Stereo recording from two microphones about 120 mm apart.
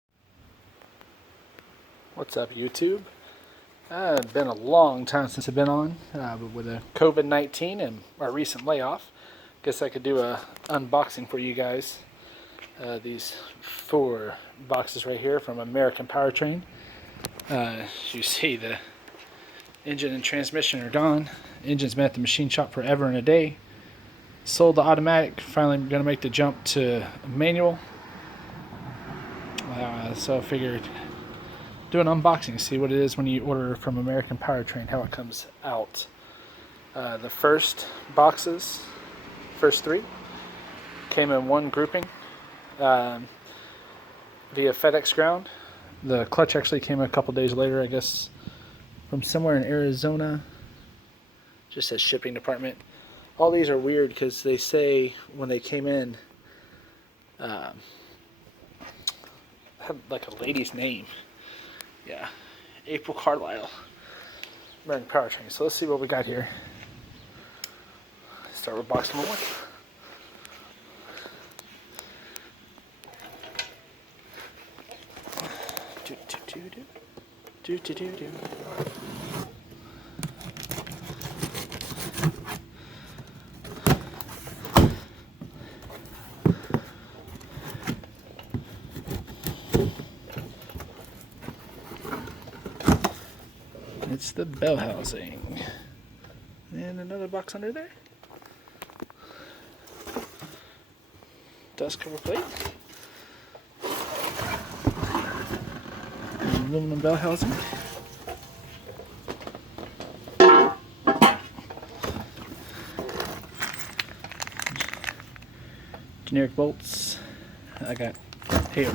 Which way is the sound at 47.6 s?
30° left (ahead or behind).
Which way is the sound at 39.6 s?
20° left (ahead or behind).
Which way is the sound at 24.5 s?
Centre (ahead or behind).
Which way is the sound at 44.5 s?
20° left (ahead or behind).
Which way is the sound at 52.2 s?
15° left (ahead or behind).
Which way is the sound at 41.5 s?
25° left (ahead or behind).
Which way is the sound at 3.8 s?
20° left (ahead or behind).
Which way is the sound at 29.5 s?
5° left (ahead or behind).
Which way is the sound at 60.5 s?
55° left (ahead or behind).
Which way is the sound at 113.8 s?
Centre (ahead or behind).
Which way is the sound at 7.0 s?
15° left (ahead or behind).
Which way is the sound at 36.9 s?
20° left (ahead or behind).